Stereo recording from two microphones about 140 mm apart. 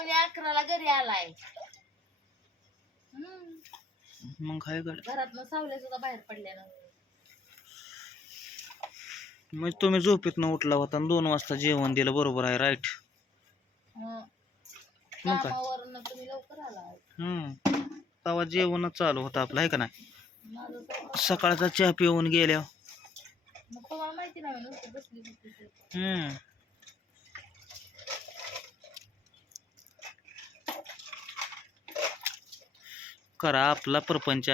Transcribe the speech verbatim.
अकराला घरी आलाय. मग काय घरात सावल्या सुद्धा बाहेर पडल्या ना. मग तुम्ही झोपेत न उठला होता आणि दोन वाजता जेवण दिलं. बरोबर आहे. राईट. कामावरून तुम्ही लवकर आला. हम्म तेव्हा जेवणच चालू होतं आपलं आहे का नाही. सकाळचा चहा पिऊन गेल्या. माहिती नाही. हम्म करा आपला प्रपंच.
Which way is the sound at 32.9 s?
10° right (ahead or behind).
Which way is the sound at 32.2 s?
15° right (ahead or behind).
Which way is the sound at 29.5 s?
25° right (ahead or behind).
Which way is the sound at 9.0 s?
Centre (ahead or behind).